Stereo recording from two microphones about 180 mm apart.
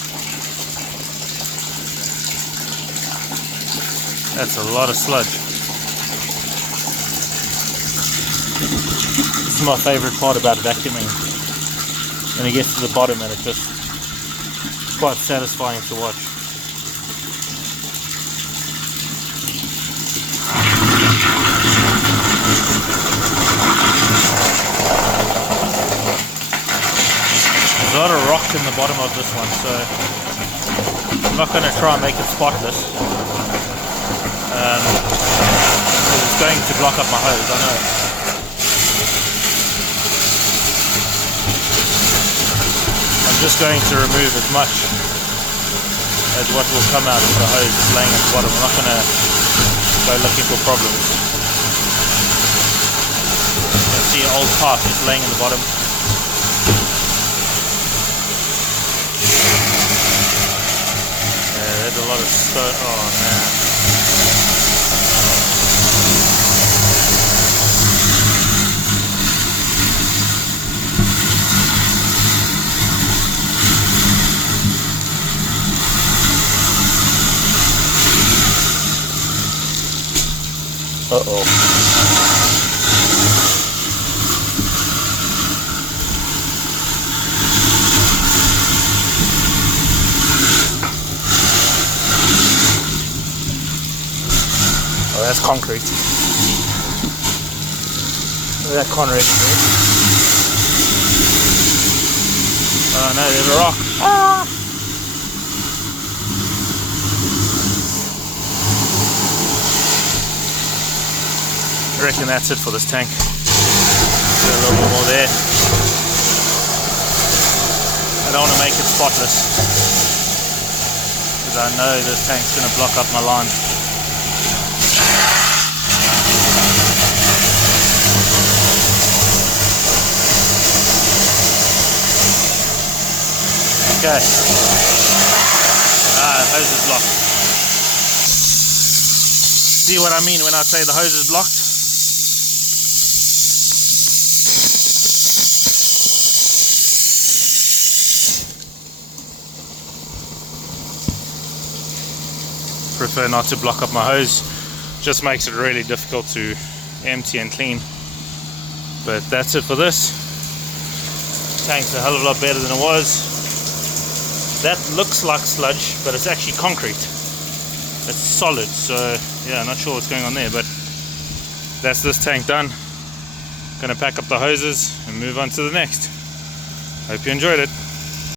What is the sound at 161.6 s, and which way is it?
Speech, centre (ahead or behind).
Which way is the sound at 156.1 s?
Centre (ahead or behind).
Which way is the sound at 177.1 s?
Centre (ahead or behind).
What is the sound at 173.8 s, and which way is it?
Speech, centre (ahead or behind).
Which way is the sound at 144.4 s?
50° right (ahead or behind).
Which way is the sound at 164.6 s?
Centre (ahead or behind).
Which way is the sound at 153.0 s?
10° right (ahead or behind).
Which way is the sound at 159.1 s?
5° left (ahead or behind).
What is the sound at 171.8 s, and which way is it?
Speech, 10° right (ahead or behind).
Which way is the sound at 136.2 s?
Centre (ahead or behind).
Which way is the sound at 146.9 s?
70° right (ahead or behind).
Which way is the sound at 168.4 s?
5° right (ahead or behind).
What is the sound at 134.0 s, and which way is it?
Speech, 10° right (ahead or behind).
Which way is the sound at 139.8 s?
15° right (ahead or behind).